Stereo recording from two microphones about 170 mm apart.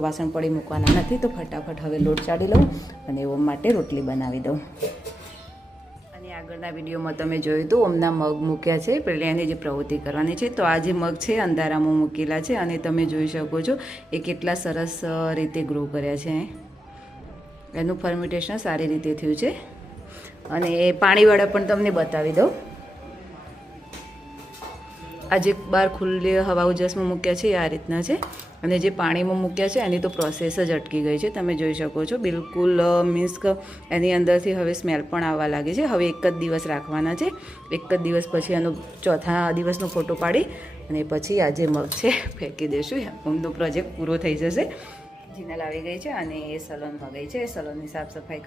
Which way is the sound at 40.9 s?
15° right (ahead or behind).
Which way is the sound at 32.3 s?
Centre (ahead or behind).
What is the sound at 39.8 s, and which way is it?
A woman's voice, centre (ahead or behind).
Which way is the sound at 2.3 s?
15° left (ahead or behind).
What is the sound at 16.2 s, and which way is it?
Speech, 5° right (ahead or behind).